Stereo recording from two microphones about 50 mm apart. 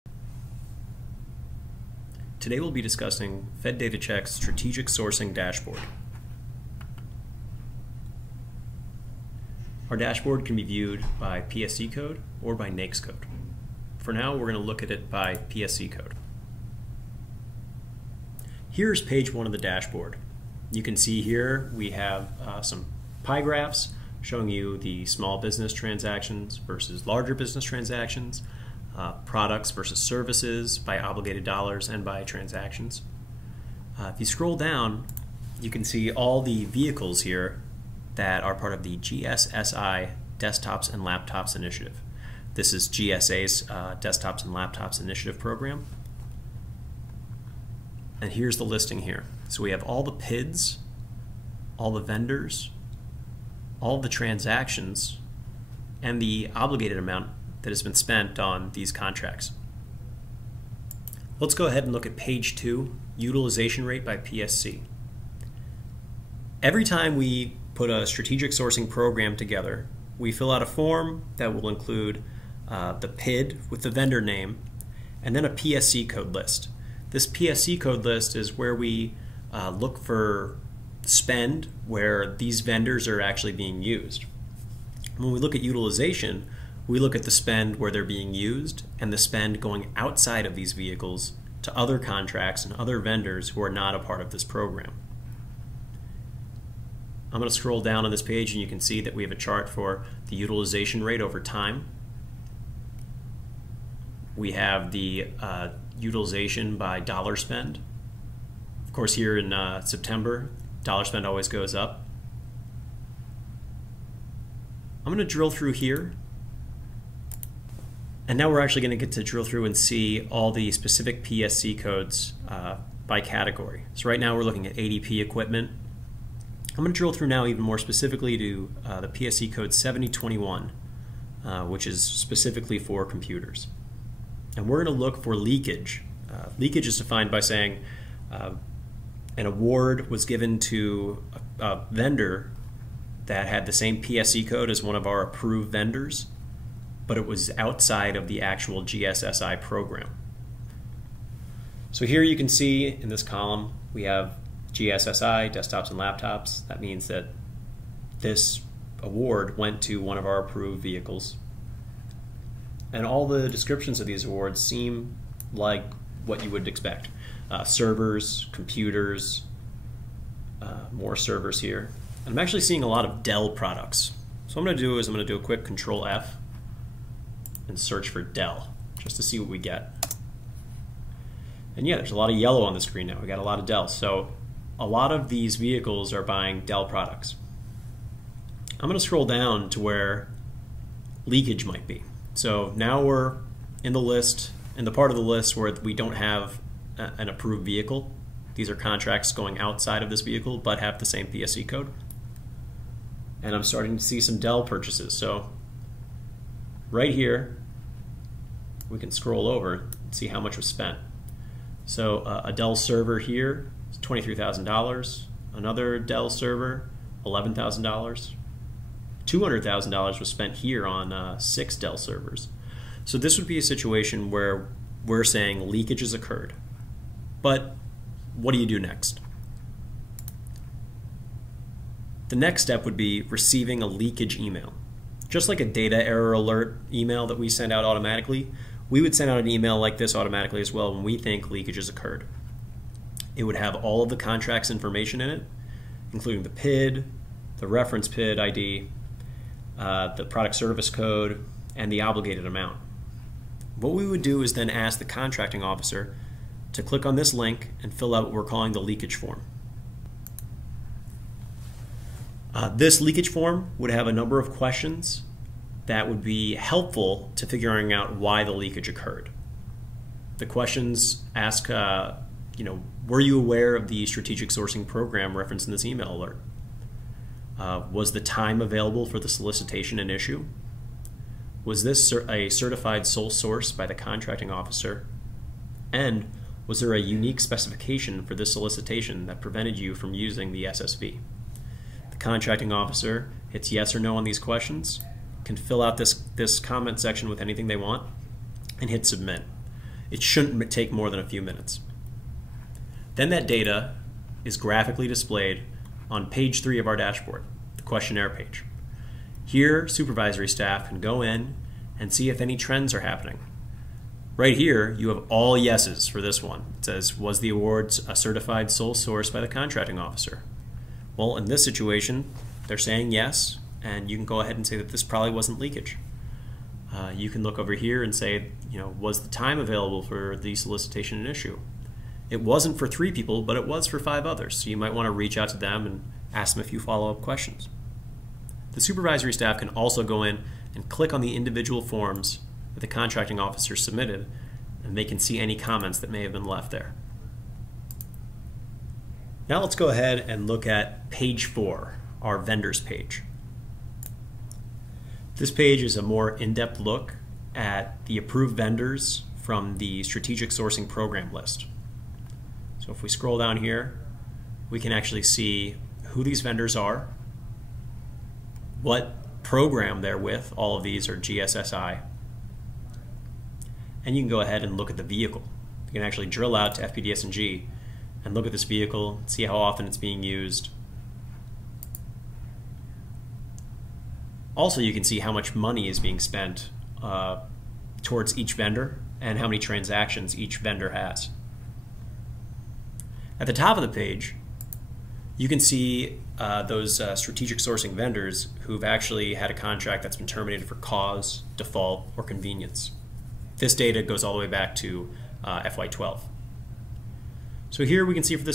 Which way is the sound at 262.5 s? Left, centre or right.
Centre.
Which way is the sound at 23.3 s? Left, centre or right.
Centre.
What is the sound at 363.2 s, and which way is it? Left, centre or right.
Speech, centre.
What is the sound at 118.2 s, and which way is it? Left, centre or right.
Speech, centre.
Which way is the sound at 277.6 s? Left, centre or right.
Centre.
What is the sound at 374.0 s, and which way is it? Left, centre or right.
Speech, centre.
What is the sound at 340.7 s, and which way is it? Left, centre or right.
Speech, centre.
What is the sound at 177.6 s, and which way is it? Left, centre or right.
Speech, centre.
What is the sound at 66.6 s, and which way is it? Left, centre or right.
Speech, centre.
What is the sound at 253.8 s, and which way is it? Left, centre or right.
Speech, centre.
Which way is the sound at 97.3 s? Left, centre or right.
Centre.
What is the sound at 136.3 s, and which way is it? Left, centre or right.
Speech, centre.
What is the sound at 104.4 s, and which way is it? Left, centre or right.
Speech, centre.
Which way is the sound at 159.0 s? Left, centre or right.
Centre.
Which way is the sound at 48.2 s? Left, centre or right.
Centre.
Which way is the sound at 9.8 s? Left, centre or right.
Centre.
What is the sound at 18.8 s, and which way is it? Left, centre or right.
Speech, centre.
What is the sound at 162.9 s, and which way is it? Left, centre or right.
Speech, left.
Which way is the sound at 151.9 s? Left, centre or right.
Centre.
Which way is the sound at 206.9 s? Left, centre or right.
Centre.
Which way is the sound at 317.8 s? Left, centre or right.
Centre.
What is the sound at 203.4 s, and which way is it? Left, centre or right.
Speech, left.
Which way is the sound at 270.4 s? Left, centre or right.
Centre.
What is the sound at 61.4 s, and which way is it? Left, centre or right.
Speech, centre.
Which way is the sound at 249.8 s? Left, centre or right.
Centre.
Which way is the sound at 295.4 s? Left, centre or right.
Centre.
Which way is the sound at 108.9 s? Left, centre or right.
Centre.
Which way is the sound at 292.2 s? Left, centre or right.
Centre.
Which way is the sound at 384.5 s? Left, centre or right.
Centre.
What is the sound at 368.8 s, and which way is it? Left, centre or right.
Speech, centre.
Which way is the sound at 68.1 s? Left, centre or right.
Centre.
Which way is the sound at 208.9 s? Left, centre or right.
Centre.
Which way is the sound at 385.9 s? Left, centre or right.
Centre.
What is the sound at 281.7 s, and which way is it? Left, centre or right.
Speech, centre.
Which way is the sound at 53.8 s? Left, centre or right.
Centre.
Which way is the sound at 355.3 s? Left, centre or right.
Centre.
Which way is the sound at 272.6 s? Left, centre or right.
Centre.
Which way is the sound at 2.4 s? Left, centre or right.
Centre.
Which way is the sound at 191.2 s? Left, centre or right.
Centre.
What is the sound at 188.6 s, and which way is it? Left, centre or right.
Speech, centre.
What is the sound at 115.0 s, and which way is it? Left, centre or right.
Speech, centre.